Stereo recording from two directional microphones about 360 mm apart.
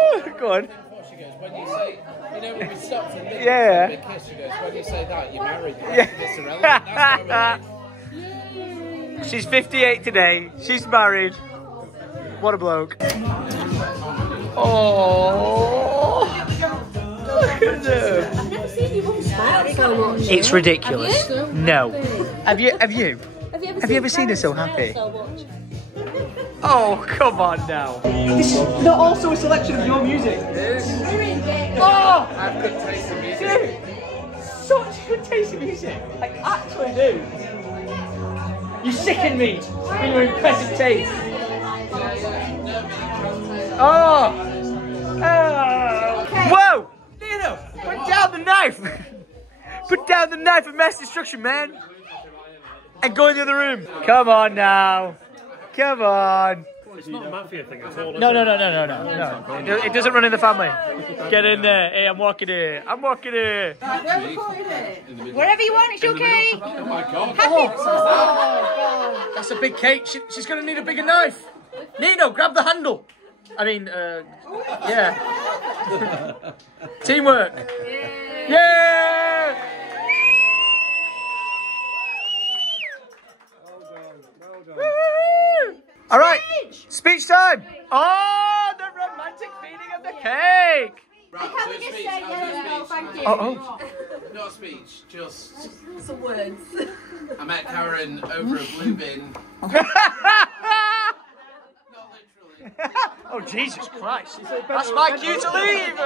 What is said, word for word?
Go on. She goes, when you say, you know, when we stopped and did yeah. a big kiss, she goes, when you say that, you're married. Yeah. It's irrelevant. That's what we're like. She's fifty-eight today. She's married. What a bloke. Oh. Look at them. I've never seen your mum smile so much. It's ridiculous. Have you? No. Have you? Have you? Have you ever, have seen, you ever seen her so happy? So much? Oh, come on now. This is not also a selection of your music. It is. Oh! I have good taste in music. Dude, such good taste in music. I actually do. You sicken me with your impressive taste. Oh! Oh! Whoa! Nino! Put down the knife! Put down the knife of mass destruction, man! And go in the other room. Come on now. Come on. It's not a mafia thing at all. No, no, no, no, no, no, no. It doesn't run in the family. Get in there. Hey, I'm walking here. I'm walking here. Wherever you want, it's your cake. Oh my God. Oh, oh, that's a big cake. She, she's going to need a bigger knife. Nino, grab the handle. I mean, uh, yeah. Teamwork. Yeah. Yeah. All right, speech time. Oh, the romantic feeling of the cake. Right, I can't just say yeah, no, thank you. Oh, oh. Not a speech, just some words. I met Karen over a blue bin. Not literally. Oh, Jesus Christ. That's my cue to leave.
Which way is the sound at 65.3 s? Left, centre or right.
Left.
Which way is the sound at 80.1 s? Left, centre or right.
Centre.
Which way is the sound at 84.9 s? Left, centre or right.
Centre.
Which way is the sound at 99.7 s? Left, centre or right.
Centre.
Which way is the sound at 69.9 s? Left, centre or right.
Centre.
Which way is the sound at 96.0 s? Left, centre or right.
Centre.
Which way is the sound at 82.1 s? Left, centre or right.
Centre.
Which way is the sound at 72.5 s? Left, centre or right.
Centre.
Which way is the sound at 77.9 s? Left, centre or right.
Centre.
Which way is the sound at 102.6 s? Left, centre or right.
Centre.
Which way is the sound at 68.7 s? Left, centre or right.
Left.